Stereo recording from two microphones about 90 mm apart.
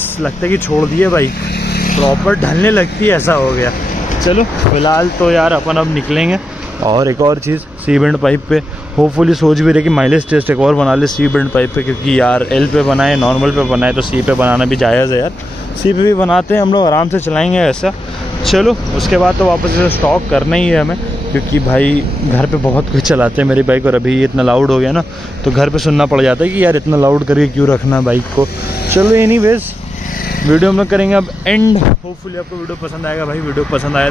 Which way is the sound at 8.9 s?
10° right (ahead or behind).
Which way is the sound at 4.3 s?
60° left (ahead or behind).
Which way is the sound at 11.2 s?
15° left (ahead or behind).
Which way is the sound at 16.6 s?
55° left (ahead or behind).